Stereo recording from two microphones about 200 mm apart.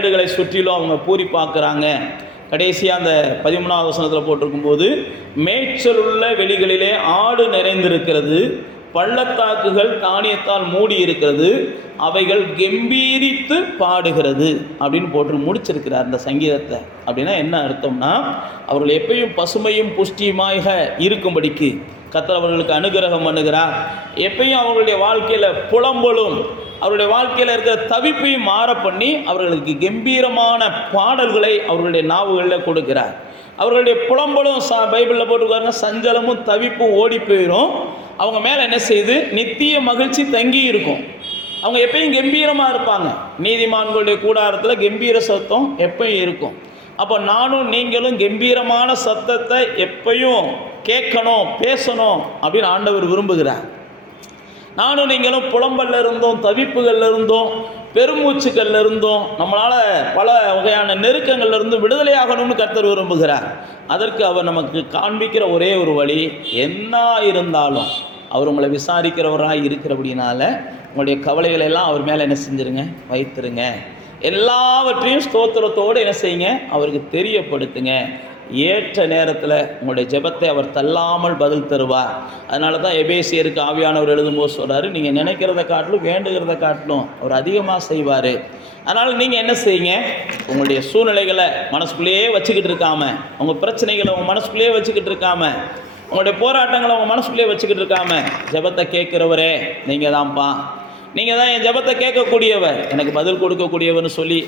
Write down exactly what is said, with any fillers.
வீடுகளை சுற்றிலும் அவங்க பூரி பார்க்குறாங்க. கடைசியாக அந்த பதிமூணாவது வசனத்தில் போட்டிருக்கும் போது, மேய்ச்சல் உள்ள வெளிகளிலே ஆடு நிறைந்திருக்கிறது, பள்ளத்தாக்குகள் தானியத்தால் மூடி இருக்கிறது, அவைகள் கெம்பீரித்து பாடுகிறது அப்படின்னு போட்டு முடிச்சிருக்கிறார் இந்த சங்கீதத்தை. அப்படின்னா என்ன அர்த்தம்னா, அவர்கள் எப்பயும் பசுமையும் புஷ்டியுமாக இருக்கும்படிக்கு கர்த்தர் அவர்களுக்கு அனுகிரகம் பண்ணுகிறார். எப்பயும் அவர்களுடைய வாழ்க்கையில் புலம்பலும் அவருடைய வாழ்க்கையில் இருக்கிற தவிப்பையும் மாற பண்ணி அவர்களுக்கு கம்பீரமான பாடல்களை அவர்களுடைய நாவுகளில் கொடுக்கிறார். அவர்களுடைய புலம்பலும் சா பைபிளில் போட்டுருக்காங்க, சஞ்சலமும் தவிப்பும் ஓடி போயிடும். அவங்க மேலே என்ன செய்யுது, நித்திய மகிழ்ச்சி தங்கி இருக்கும். அவங்க எப்பயும் கம்பீரமாக இருப்பாங்க. நீதிமான்களுடைய கூடாரத்தில் கம்பீர சத்தம் எப்பயும் இருக்கும். அப்போ நானும் நீங்களும் கம்பீரமான சத்தத்தை எப்பயும் கேட்கணும், பேசணும் அப்படின்னு ஆண்டவர் விரும்புகிறார். நானும் நீங்களும் புலம்பல்ல இருந்தோம், தவிப்புகளில் இருந்தோம், பெருமூச்சுக்களில் இருந்தோம், நம்மளால் பல வகையான நெருக்கங்கள்ல இருந்து விடுதலையாகணும்னு கர்த்தர் விரும்புகிறார். அதற்கு அவர் நமக்கு காண்பிக்கிற ஒரே ஒரு வழி, என்ன இருந்தாலும் அவர் உங்களை விசாரிக்கிறவராக இருக்கிறபடினால உங்களுடைய கவலைகளை எல்லாம் அவர் மேலே என்ன செஞ்சுருங்க, வைத்துருங்க. எல்லாவற்றையும் ஸ்தோத்திரத்தோடு என்ன செய்யுங்க, அவருக்கு தெரியப்படுத்துங்க. ஏற்ற நேரத்தில் உங்களுடைய ஜெபத்தை அவர் தள்ளாமல் பதில் தருவார். அதனால தான் எபேசியருக்கு ஆவியானவர் எழுதும்போது சொல்கிறாரு, நீங்கள் நினைக்கிறத காட்டிலும் வேண்டுகிறத காட்டிலும் அவர் அதிகமாக செய்வார். அதனால் நீங்கள் என்ன செய்யுங்க, உங்களுடைய சூழ்நிலைகளை மனசுக்குள்ளேயே வச்சுக்கிட்டு இருக்காம, உங்கள் பிரச்சனைகளை உங்கள் மனசுக்குள்ளேயே வச்சுக்கிட்டு இருக்காம, உங்களுடைய போராட்டங்களை உங்கள் மனசுக்குள்ளேயே வச்சுக்கிட்டு இருக்காம, ஜெபத்தை கேட்குறவரே நீங்கள் தான்ப்பா, நீங்கள் தான் என் ஜெபத்தை கேட்கக்கூடியவர், எனக்கு பதில் கொடுக்கக்கூடியவர்னு சொல்லி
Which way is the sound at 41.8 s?
25° left (ahead or behind).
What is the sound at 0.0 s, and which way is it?
A man's voice, 25° left (ahead or behind).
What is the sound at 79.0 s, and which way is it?
A man's voice, 30° left (ahead or behind).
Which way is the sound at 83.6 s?
25° left (ahead or behind).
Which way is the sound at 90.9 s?
25° left (ahead or behind).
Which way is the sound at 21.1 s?
30° left (ahead or behind).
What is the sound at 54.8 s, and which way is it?
A man's voice, 30° left (ahead or behind).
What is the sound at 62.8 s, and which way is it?
A man's voice, 30° left (ahead or behind).